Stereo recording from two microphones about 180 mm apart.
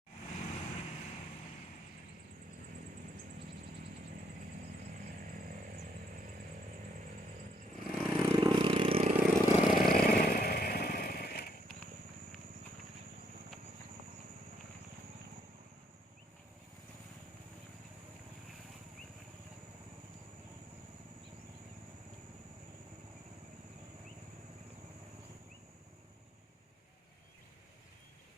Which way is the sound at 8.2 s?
20° right (ahead or behind).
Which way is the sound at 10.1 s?
55° left (ahead or behind).